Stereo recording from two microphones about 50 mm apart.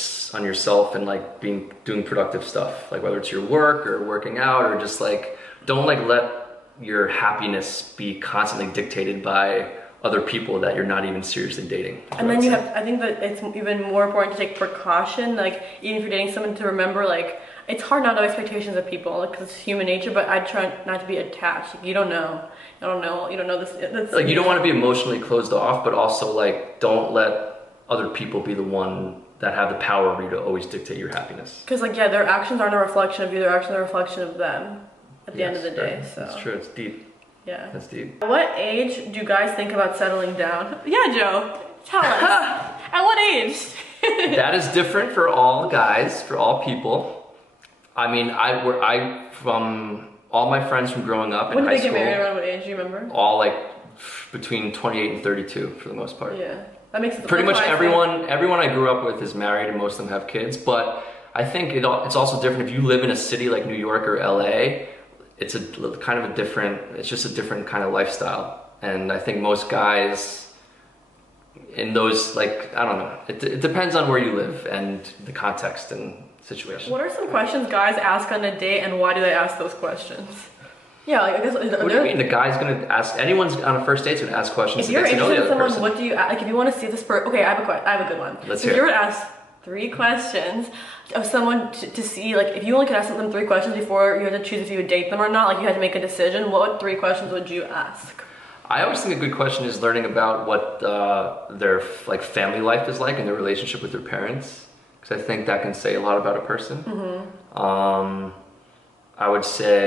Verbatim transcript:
on yourself and like being doing productive stuff, like whether it's your work or working out or just like don't like let your happiness be constantly dictated by other people that you're not even seriously dating. And then you have, I think that it's even more important to take precaution, like even if you're dating someone, to remember like it's hard not to have expectations of people because it's human nature, but I try not to be attached. Like, you don't know. I don't know. You don't know this. That's, like you don't want to be emotionally closed off, but also like don't let other people be the one that have the power over you to always dictate your happiness. Because like, yeah, their actions aren't a reflection of you, their actions are a reflection of them at the yes, end of the day. Right. So. That's true, it's deep. Yeah. That's deep. At what age do you guys think about settling down? Yeah, Joe, tell us. At what age? That is different for all guys, for all people. I mean, I, were, I from all my friends from growing up in high school. When did they get married, around what age, do you remember? All like between twenty-eight and thirty-two for the most part. Yeah. That makes it pretty much everyone everyone I grew up with is married and most of them have kids, but I think it, it's also different if you live in a city like New York or L A. It's a kind of a different, it's just a different kind of lifestyle. And I think most guys in those, like, I don't know, it, it depends on where you live and the context and situation. What are some questions guys ask on a date and why do they ask those questions? Yeah, like I guess. What do you mean? The guy's gonna ask. Anyone's on a first date's gonna ask questions. If you're interested in someone, person. What do you like? If you want to see this person, okay, I have a I have a good one. Let's hear. If you were to ask three questions of someone to, to see, like, if you only could ask them three questions before you had to choose if you would date them or not, like you had to make a decision, what three questions would you ask? I always think a good question is learning about what uh, their like family life is like and their relationship with their parents, because I think that can say a lot about a person. Mm-hmm. um, I would say.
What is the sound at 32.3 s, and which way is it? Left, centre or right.
A woman's voice, right.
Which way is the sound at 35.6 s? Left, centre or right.
Centre.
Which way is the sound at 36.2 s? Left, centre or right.
Left.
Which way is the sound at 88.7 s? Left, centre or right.
Centre.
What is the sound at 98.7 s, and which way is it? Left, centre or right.
Speech, centre.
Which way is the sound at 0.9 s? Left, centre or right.
Centre.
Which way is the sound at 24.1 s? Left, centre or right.
Centre.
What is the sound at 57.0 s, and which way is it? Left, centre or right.
Speech, centre.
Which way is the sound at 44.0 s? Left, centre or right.
Centre.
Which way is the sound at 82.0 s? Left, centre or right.
Centre.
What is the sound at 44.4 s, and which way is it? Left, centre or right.
Speech, left.